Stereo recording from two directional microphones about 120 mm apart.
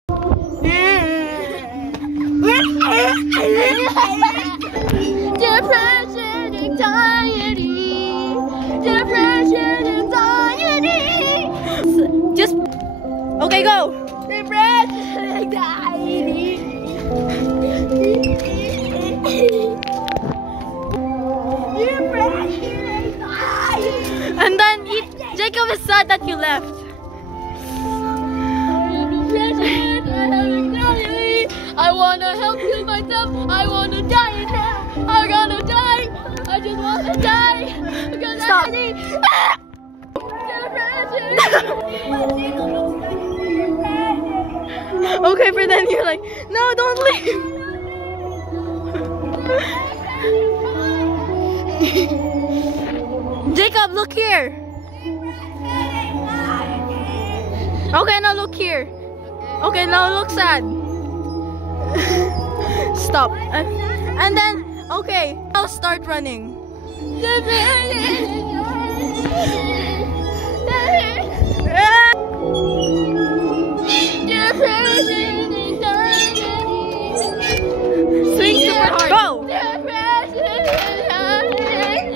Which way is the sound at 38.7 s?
20° right (ahead or behind).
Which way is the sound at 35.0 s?
5° right (ahead or behind).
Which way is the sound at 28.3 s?
10° left (ahead or behind).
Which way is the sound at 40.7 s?
20° right (ahead or behind).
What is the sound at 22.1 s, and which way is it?
Music, 5° left (ahead or behind).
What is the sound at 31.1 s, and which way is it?
Music, 20° right (ahead or behind).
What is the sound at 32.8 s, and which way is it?
Speech, 20° right (ahead or behind).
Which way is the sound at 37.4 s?
25° right (ahead or behind).